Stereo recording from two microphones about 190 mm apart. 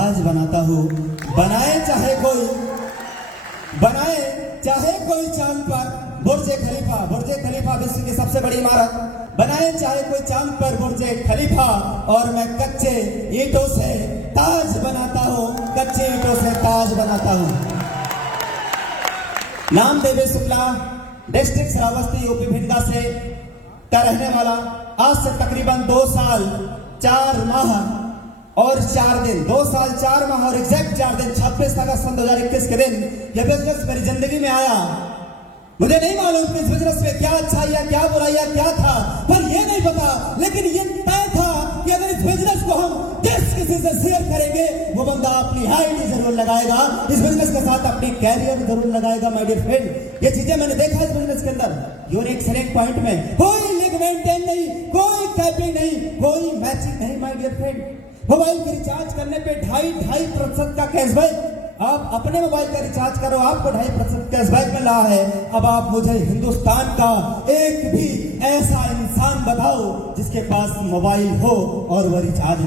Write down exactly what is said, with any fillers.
आज बनाता हूँ। बनाए चाहे कोई बनाए चाहे कोई चांद पर बुर्जे खलीफा, बुर्जे खलीफा विश्व की सबसे बड़ी इमारत, बनाए चाहे कोई चांद पर बुर्जे खलीफा, और मैं कच्चे ईंटों से ताज बनाता हूँ, कच्चे ईंटों से ताज बनाता हूँ। नाम देवेश शुक्ला, डिस्ट्रिक्ट श्रावस्ती, यूपी भिंडा से का रहने वाला, आज से तकरीबन दो साल चार माह और चार दिन दो साल चार माह और एग्जैक्ट चार दिन छब्बीस अगस्त सन दो हजार इक्कीस के दिन यह बिजनेस मेरी जिंदगी में आया। मुझे नहीं मालूम कि इस बिजनेस में क्या अच्छाई है, क्या बुराई है, क्या था, पर ये नहीं पता, लेकिन ये तय था कि अगर इस बिजनेस को हम किस किसी से शेयर करेंगे वो बंदा अपनी हाइट जरूर लगाएगा, इस बिजनेस के साथ अपनी कैरियर जरूर लगाएगा। माय डियर फ्रेंड, ये चीजें मैंने देखा इस बिजनेस के अंदर। यूनिक सेलेक्ट पॉइंट में कोई लिंक मेंटेन नहीं, कोई कैपिंग नहीं, कोई मैचिंग नहीं। माय डियर फ्रेंड, मोबाइल के रिचार्ज करने पे ढाई ढाई प्रतिशत का कैशबैक, आप अपने मोबाइल का रिचार्ज करो, आपको ढाई प्रतिशत कैशबैक मिल रहा है। अब आप मुझे हिंदुस्तान का एक भी ऐसा इंसान बताओ जिसके पास मोबाइल हो और वह रिचार्ज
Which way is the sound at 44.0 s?
35° right (ahead or behind).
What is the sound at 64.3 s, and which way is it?
Music, 40° right (ahead or behind).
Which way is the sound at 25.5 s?
35° right (ahead or behind).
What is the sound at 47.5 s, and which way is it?
Music, 35° right (ahead or behind).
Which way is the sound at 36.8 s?
35° right (ahead or behind).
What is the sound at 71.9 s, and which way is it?
Music, 35° right (ahead or behind).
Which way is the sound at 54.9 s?
35° right (ahead or behind).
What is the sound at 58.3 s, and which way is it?
Music, 35° right (ahead or behind).